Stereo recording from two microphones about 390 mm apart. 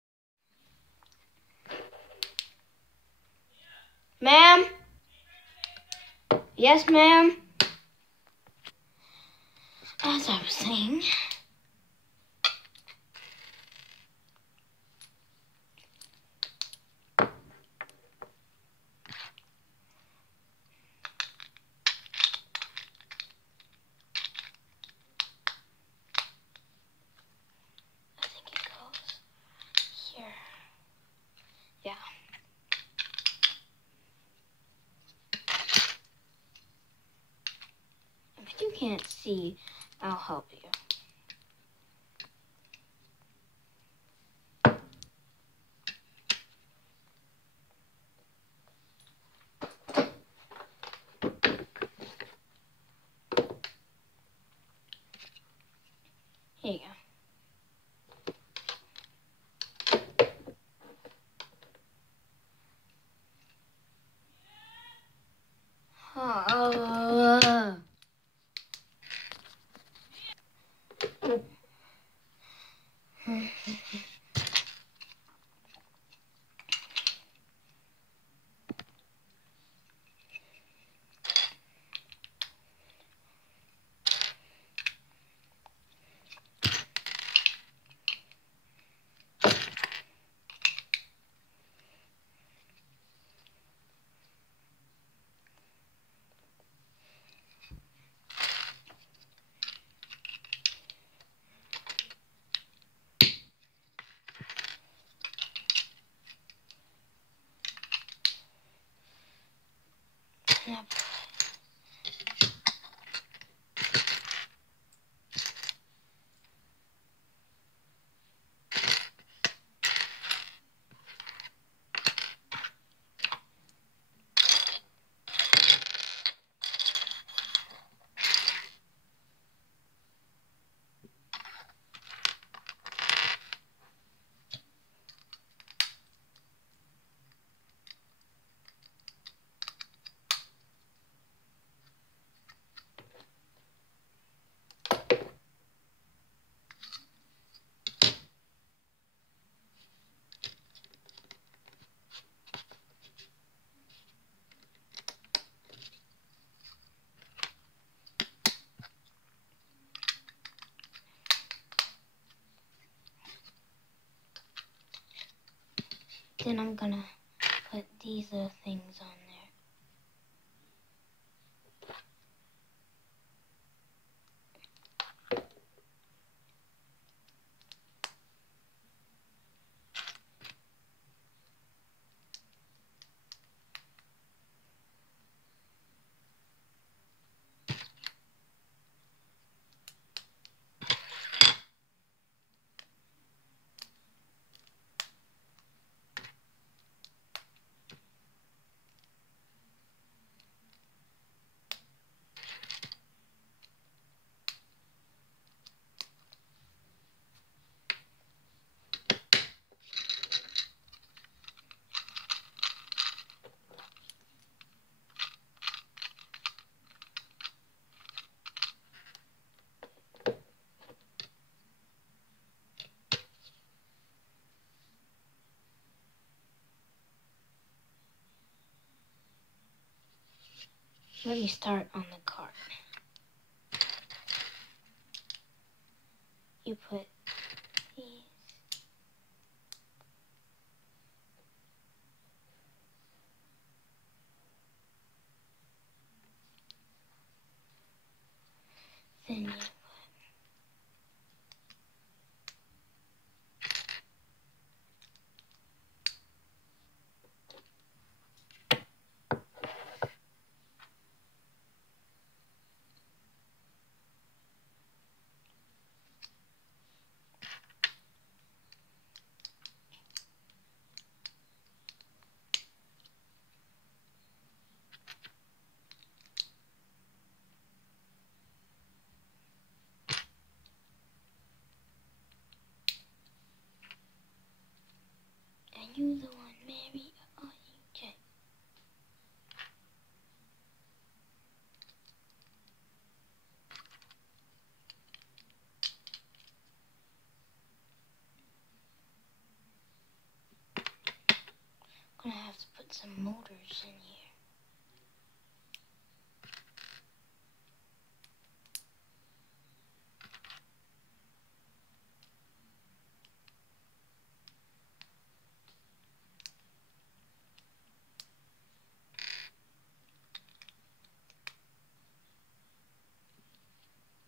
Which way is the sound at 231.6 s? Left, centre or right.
Centre.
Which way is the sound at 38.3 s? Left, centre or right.
Centre.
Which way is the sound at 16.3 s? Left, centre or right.
Centre.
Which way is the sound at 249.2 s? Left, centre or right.
Centre.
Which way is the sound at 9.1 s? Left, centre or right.
Centre.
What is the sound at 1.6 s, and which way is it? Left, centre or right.
Finger snapping, centre.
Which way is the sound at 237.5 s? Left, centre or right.
Centre.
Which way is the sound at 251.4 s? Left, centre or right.
Centre.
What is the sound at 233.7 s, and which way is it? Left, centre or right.
Typing, centre.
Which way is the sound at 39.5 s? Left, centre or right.
Centre.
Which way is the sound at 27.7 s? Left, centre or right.
Centre.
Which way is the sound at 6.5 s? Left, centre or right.
Centre.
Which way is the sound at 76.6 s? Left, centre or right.
Centre.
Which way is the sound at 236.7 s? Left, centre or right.
Centre.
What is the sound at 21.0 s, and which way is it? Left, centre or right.
Computer keyboard, centre.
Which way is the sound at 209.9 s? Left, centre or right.
Centre.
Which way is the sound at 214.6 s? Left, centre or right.
Centre.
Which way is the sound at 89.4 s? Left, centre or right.
Centre.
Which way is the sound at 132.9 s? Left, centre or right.
Centre.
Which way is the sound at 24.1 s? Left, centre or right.
Centre.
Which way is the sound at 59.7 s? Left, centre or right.
Centre.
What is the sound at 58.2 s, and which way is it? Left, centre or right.
Typing, centre.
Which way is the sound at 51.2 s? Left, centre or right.
Centre.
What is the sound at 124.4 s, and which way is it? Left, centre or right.
Coin, centre.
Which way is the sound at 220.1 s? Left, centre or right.
Centre.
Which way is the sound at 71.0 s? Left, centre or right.
Centre.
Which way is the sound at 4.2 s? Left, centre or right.
Centre.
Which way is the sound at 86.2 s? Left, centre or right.
Centre.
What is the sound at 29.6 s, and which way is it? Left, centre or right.
Scissors, centre.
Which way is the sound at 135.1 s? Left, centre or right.
Centre.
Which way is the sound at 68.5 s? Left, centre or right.
Centre.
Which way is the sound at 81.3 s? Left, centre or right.
Centre.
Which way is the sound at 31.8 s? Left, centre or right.
Centre.